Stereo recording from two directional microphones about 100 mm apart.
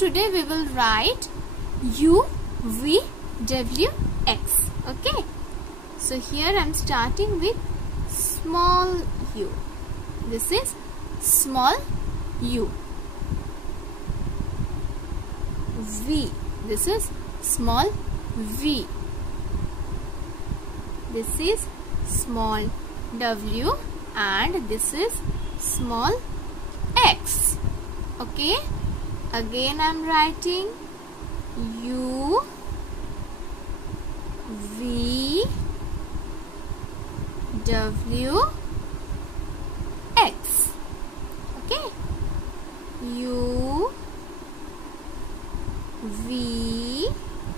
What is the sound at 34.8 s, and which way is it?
Speech, 20° right (ahead or behind).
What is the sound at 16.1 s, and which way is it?
A woman's voice, 20° right (ahead or behind).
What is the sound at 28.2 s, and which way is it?
Speech, 20° right (ahead or behind).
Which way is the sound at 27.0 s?
20° right (ahead or behind).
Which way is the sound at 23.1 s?
20° right (ahead or behind).